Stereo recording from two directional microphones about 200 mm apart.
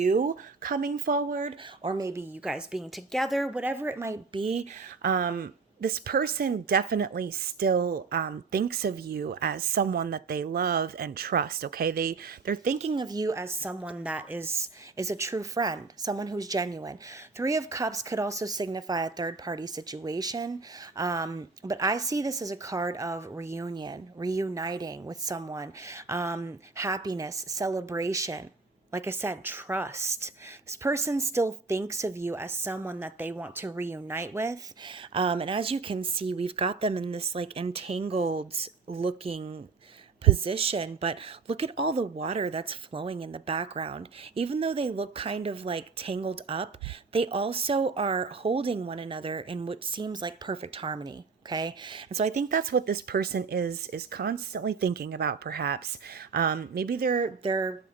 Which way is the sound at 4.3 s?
25° right (ahead or behind).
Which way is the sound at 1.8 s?
20° right (ahead or behind).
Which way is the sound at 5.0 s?
45° right (ahead or behind).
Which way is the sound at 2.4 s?
5° right (ahead or behind).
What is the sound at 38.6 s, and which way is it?
Speech, 30° right (ahead or behind).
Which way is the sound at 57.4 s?
20° right (ahead or behind).